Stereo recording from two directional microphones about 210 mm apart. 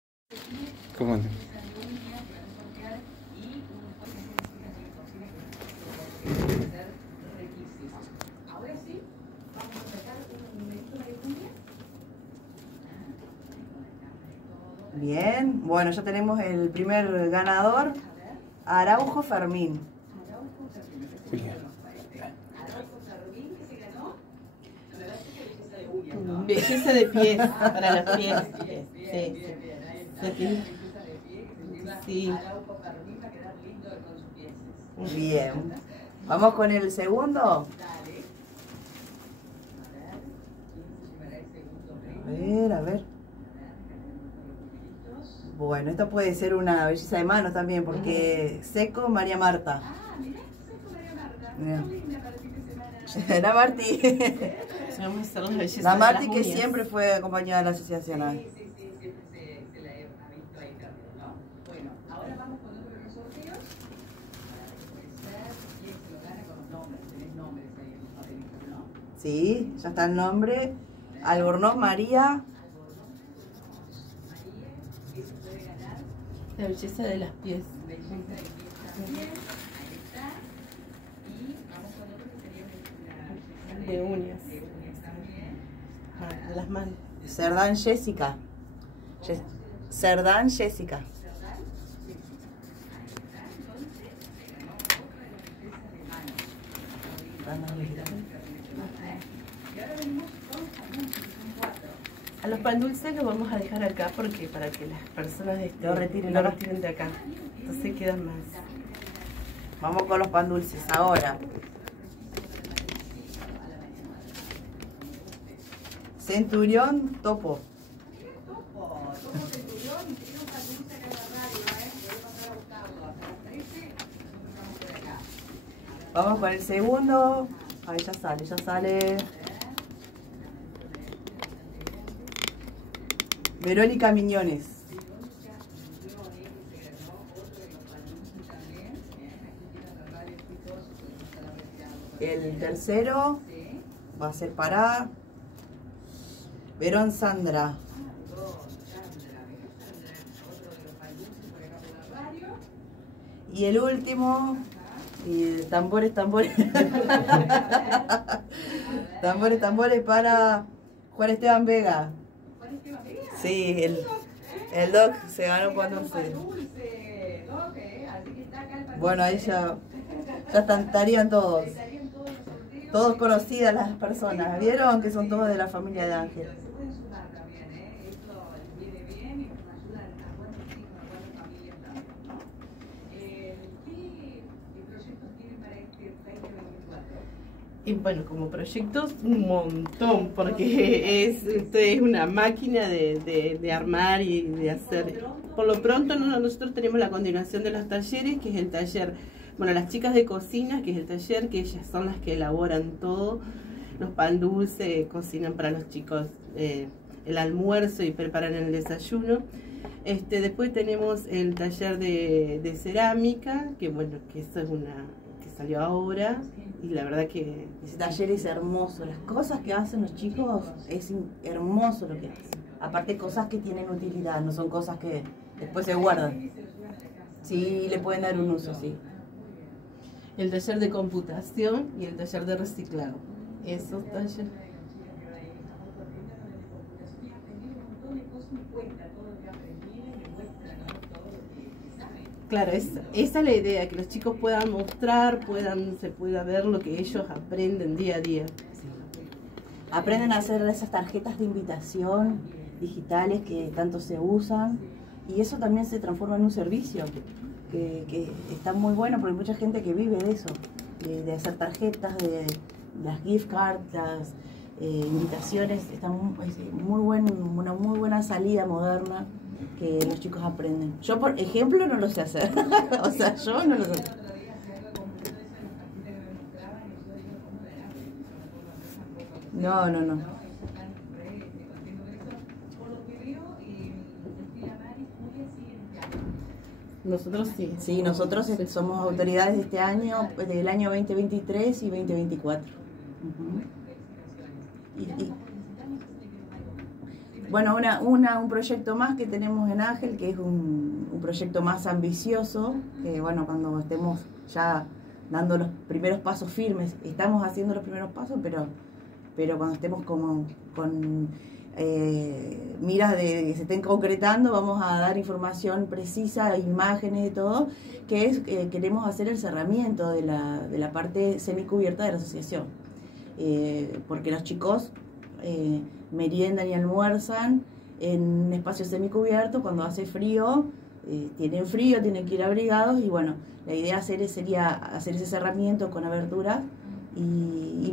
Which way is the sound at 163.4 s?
30° right (ahead or behind).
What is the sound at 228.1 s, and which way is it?
Speech, 25° right (ahead or behind).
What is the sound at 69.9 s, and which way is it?
Speech, 20° right (ahead or behind).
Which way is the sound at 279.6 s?
20° right (ahead or behind).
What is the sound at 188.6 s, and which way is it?
Speech, 10° left (ahead or behind).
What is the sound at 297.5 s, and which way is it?
Speech, 20° right (ahead or behind).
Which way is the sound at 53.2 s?
25° right (ahead or behind).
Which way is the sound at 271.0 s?
25° right (ahead or behind).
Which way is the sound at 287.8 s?
25° right (ahead or behind).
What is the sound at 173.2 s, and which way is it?
A man's voice, 20° right (ahead or behind).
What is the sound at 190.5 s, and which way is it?
Speech, 5° right (ahead or behind).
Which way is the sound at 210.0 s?
10° right (ahead or behind).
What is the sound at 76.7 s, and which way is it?
A woman's voice, 20° left (ahead or behind).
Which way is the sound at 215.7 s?
10° right (ahead or behind).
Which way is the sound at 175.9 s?
20° right (ahead or behind).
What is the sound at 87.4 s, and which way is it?
Speech, 20° right (ahead or behind).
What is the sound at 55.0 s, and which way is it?
A woman's voice, 30° left (ahead or behind).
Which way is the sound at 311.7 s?
20° right (ahead or behind).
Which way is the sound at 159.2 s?
20° right (ahead or behind).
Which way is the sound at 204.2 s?
10° right (ahead or behind).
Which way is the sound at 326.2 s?
25° right (ahead or behind).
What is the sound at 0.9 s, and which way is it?
Speech, 5° right (ahead or behind).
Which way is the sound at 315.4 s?
25° right (ahead or behind).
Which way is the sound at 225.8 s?
15° right (ahead or behind).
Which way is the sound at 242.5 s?
15° left (ahead or behind).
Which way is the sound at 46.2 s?
20° right (ahead or behind).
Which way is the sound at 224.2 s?
20° right (ahead or behind).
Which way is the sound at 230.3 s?
20° left (ahead or behind).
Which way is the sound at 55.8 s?
20° right (ahead or behind).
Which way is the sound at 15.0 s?
20° right (ahead or behind).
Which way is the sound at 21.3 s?
25° left (ahead or behind).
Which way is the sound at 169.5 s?
20° right (ahead or behind).